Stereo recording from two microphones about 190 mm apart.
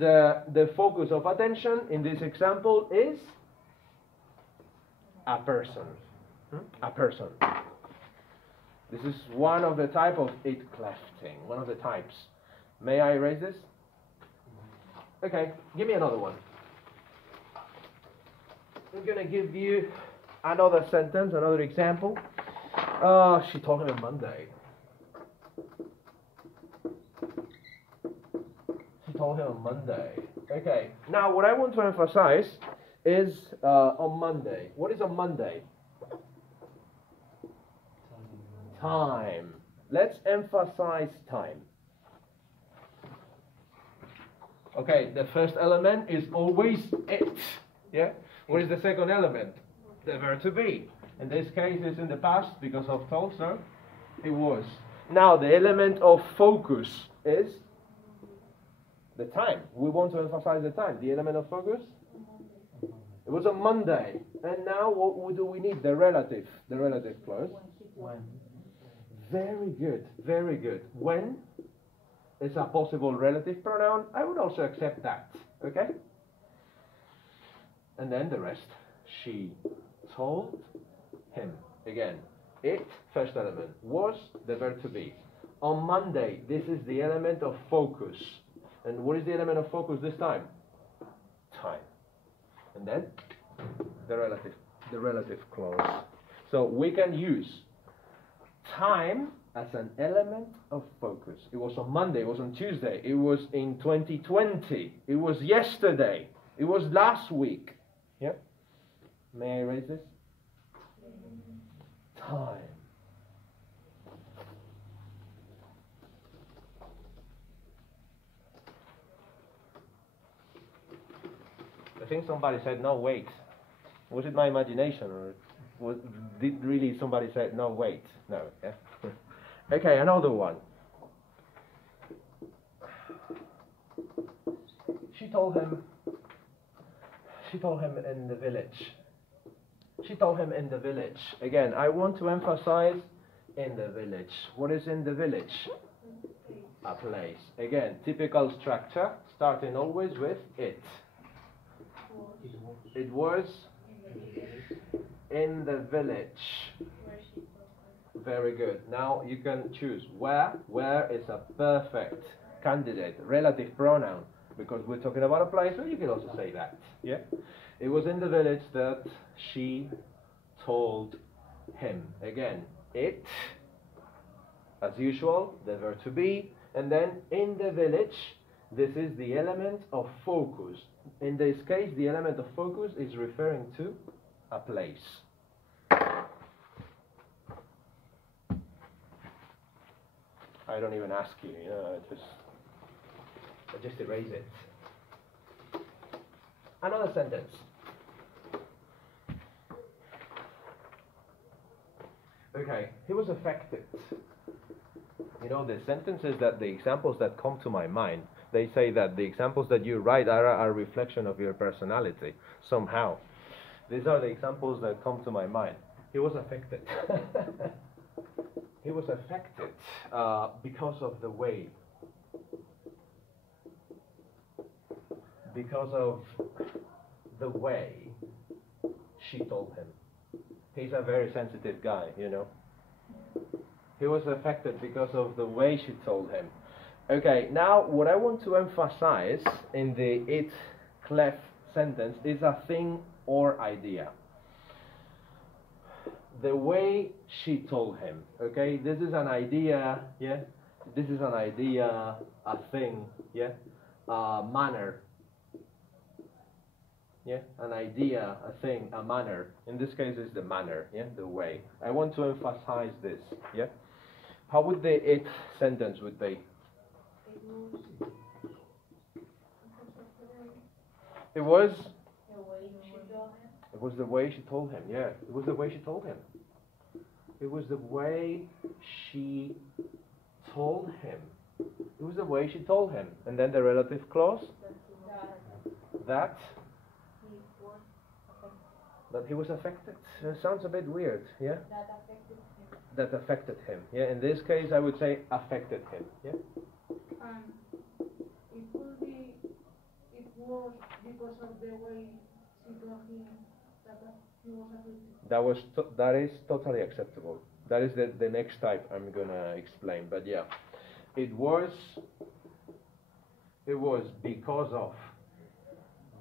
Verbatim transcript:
The, the focus of attention in this example is a person. A person. This is one of the type of it-clefting, one of the types. May I erase this? Okay, give me another one. I'm going to give you another sentence, another example. Oh, she told me on Monday. She told him on Monday. Okay, now what I want to emphasize is uh, on Monday. What is on Monday? Time. Let's emphasize time. Okay, the first element is always it. Yeah? What is the second element? The verb to be. In this case, it's in the past because of told, so it was. Now, the element of focus is the time. We want to emphasize the time. The element of focus? It was on Monday. And now, what do we need? The relative. The relative clause. When. Very good, very good. When is a possible relative pronoun, I would also accept that, okay? And then the rest. She told him. Again, it, first element, was the verb to be. On Monday, this is the element of focus. And what is the element of focus this time? Time. And then the relative, the relative clause. So we can use time as an element of focus. It was on Monday, it was on Tuesday, it was in twenty twenty, it was yesterday, it was last week. Yeah? May I erase this? Time. I think somebody said, no, wait. Was it my imagination, or was, did really somebody say, no, wait? No. Yeah? Okay, another one. She told him, she told him in the village. She told him in the village. Again, I want to emphasize in the village. What is in the village? A place. Again, typical structure, starting always with it. It was in the village. Very good. Now you can choose where. Where is a perfect candidate, relative pronoun, because we're talking about a place, so you can also say that. Yeah? It was in the village that she told him. Again, it, as usual, the verb to be, and then in the village, this is the element of focus. In this case, the element of focus is referring to a place. I don't even ask you, you know, I just, I just erase it. Another sentence. Okay, he was affected. You know, the sentences that, the examples that come to my mind, they say that the examples that you write are a reflection of your personality, somehow. These are the examples that come to my mind. He was affected. He was affected uh, because of the way, because of the way she told him. He's a very sensitive guy, you know. He was affected because of the way she told him. Okay, now what I want to emphasize in the it clef sentence is a thing or idea. The way she told him, okay? This is an idea, yeah? This is an idea, a thing, yeah? A manner, yeah? An idea, a thing, a manner. In this case, it's the manner, yeah? The way. I want to emphasize this, yeah? How would the it sentence would be? It was... It was the way she told him, yeah. It was the way she told him. It was the way she told him. It was the way she told him. And then the relative clause? That that he was affected. It sounds a bit weird, yeah? That affected him. That affected him. Yeah, in this case I would say affected him. Yeah? Um, it could be, it was because of the way she told him that he was affected. That was to that is totally acceptable. That is the, the next type I'm gonna explain, but yeah. It was it was because of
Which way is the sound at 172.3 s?
15° right (ahead or behind).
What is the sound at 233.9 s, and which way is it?
A man's voice, 5° right (ahead or behind).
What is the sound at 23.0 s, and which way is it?
Speech, 35° right (ahead or behind).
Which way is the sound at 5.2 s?
15° right (ahead or behind).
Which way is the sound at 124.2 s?
15° right (ahead or behind).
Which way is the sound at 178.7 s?
10° right (ahead or behind).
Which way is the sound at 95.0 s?
30° right (ahead or behind).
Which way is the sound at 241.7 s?
30° right (ahead or behind).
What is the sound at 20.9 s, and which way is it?
Speech, 20° right (ahead or behind).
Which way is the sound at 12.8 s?
30° right (ahead or behind).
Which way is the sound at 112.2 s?
20° right (ahead or behind).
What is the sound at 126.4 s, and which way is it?
Speech, 20° right (ahead or behind).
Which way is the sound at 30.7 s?
5° left (ahead or behind).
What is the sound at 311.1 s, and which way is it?
Speech, 5° left (ahead or behind).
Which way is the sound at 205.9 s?
5° left (ahead or behind).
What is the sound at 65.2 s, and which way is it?
A man's voice, 25° right (ahead or behind).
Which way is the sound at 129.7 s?
30° right (ahead or behind).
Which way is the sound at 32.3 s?
35° right (ahead or behind).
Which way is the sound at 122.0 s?
5° left (ahead or behind).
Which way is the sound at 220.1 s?
10° right (ahead or behind).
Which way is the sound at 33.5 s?
15° right (ahead or behind).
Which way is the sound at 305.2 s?
40° right (ahead or behind).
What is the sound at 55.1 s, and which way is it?
A man's voice, 10° right (ahead or behind).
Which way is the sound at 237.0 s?
30° right (ahead or behind).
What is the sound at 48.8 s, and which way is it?
A man's voice, 45° left (ahead or behind).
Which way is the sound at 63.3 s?
5° right (ahead or behind).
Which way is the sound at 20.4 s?
5° right (ahead or behind).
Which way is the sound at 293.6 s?
35° right (ahead or behind).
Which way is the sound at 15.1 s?
15° right (ahead or behind).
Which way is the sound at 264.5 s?
40° right (ahead or behind).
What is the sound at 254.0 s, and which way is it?
Speech, 10° right (ahead or behind).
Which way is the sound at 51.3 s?
20° left (ahead or behind).